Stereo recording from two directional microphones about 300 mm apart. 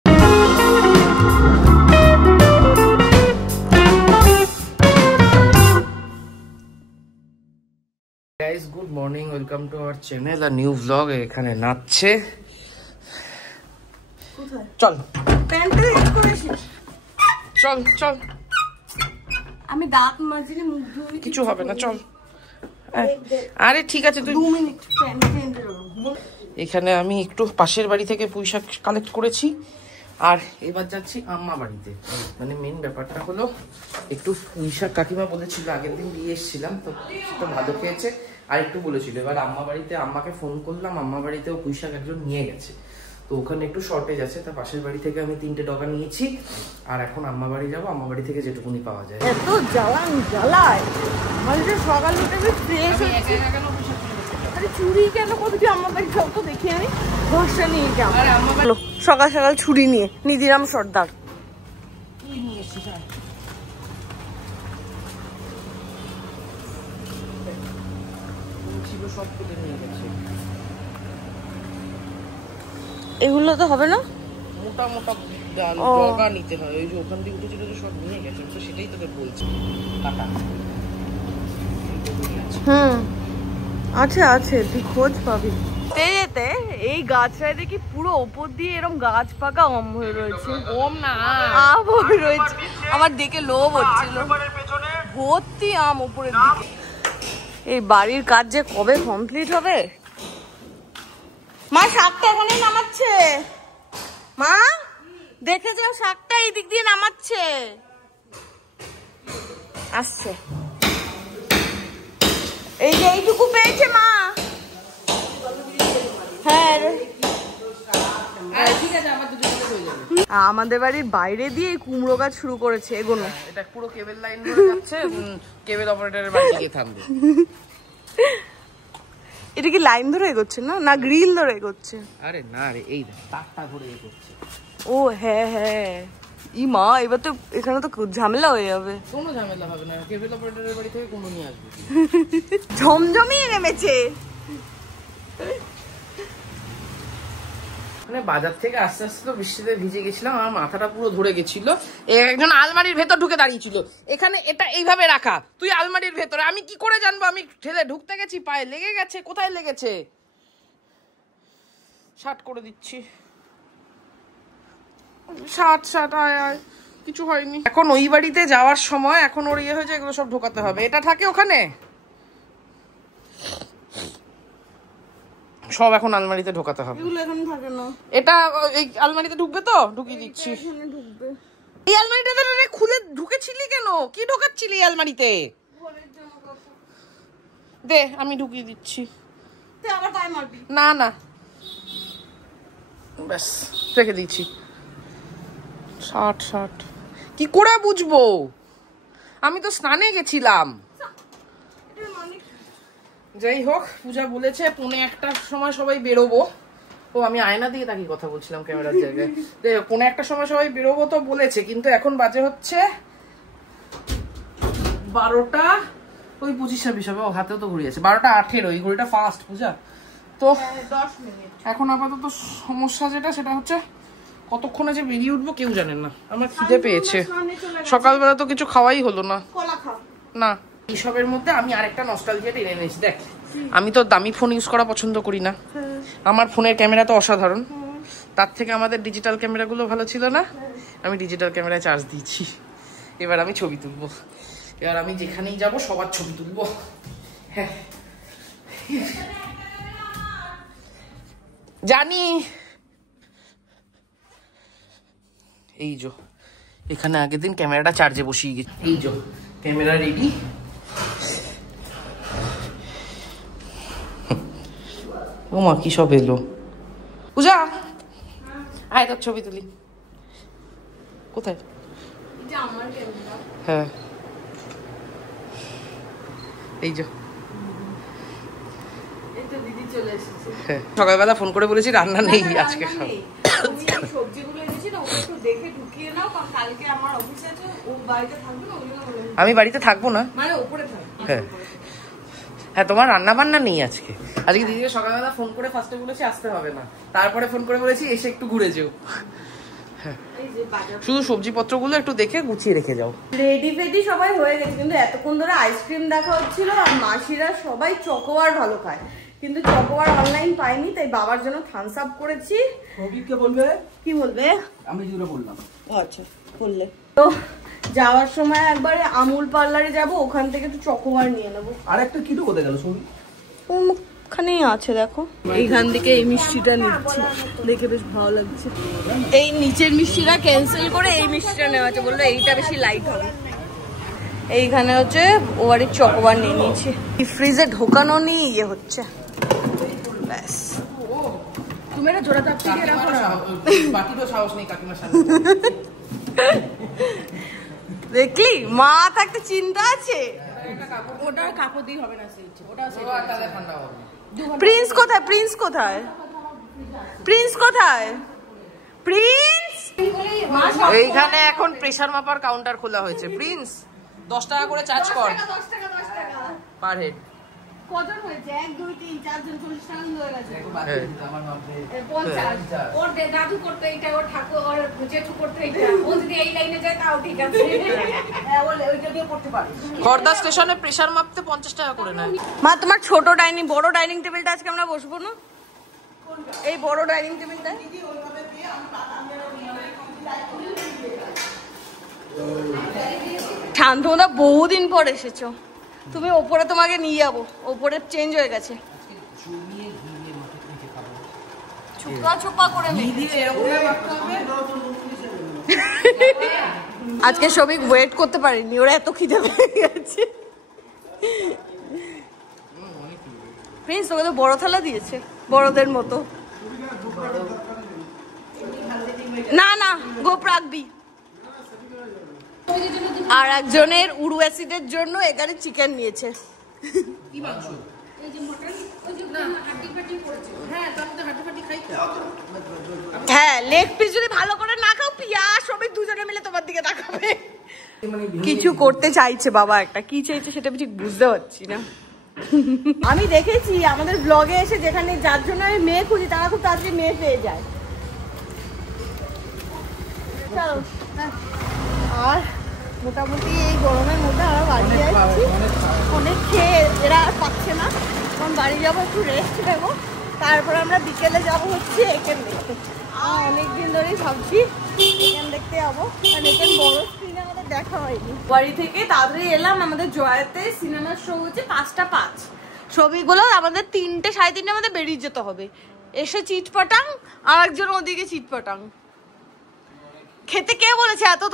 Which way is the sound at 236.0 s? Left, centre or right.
Centre.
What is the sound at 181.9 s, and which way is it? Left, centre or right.
A woman's voice, centre.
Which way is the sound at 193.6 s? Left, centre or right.
Centre.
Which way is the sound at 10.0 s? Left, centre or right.
Right.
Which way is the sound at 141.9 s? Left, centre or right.
Centre.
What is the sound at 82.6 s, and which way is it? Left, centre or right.
Speech, centre.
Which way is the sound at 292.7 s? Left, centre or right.
Centre.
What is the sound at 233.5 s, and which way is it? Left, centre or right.
A woman's voice, centre.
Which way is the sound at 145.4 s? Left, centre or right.
Centre.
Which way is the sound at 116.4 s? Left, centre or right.
Centre.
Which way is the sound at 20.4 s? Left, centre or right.
Centre.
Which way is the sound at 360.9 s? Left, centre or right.
Centre.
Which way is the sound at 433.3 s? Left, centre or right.
Centre.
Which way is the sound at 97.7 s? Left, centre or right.
Centre.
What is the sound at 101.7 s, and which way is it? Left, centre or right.
Speech, centre.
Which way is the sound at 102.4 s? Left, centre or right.
Right.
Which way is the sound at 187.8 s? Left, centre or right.
Centre.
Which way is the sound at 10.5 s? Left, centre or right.
Centre.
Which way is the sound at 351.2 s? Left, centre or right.
Right.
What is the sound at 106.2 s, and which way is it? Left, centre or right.
Speech, centre.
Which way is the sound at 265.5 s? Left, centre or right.
Centre.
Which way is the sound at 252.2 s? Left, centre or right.
Centre.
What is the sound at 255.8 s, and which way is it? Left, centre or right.
Speech, centre.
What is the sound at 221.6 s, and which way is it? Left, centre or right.
Speech, centre.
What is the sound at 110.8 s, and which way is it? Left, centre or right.
Hammer, centre.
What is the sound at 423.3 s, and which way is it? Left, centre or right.
A woman's voice, centre.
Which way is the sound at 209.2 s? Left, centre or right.
Centre.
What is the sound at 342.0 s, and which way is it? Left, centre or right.
Speech, right.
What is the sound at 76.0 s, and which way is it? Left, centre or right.
Speech, right.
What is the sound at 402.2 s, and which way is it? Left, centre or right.
A man's voice, centre.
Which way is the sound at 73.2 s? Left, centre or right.
Centre.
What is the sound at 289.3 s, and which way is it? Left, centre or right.
Speech, centre.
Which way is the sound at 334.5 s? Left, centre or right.
Centre.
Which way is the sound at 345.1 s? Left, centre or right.
Centre.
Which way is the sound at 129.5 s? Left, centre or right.
Centre.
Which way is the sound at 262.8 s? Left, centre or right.
Centre.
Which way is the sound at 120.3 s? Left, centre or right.
Centre.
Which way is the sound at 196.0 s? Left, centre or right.
Centre.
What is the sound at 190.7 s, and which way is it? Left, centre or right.
Speech, centre.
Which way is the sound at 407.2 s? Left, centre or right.
Centre.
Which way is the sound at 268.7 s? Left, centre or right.
Centre.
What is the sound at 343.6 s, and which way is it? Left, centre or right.
A woman's voice, centre.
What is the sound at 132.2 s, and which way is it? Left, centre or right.
Speech, right.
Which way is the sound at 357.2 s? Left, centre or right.
Centre.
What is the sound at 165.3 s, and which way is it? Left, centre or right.
A woman's voice, centre.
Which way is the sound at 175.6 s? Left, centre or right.
Centre.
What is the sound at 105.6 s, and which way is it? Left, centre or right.
A woman's voice, centre.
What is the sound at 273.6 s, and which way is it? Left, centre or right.
Speech, centre.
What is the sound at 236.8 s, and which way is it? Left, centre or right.
A woman's voice, centre.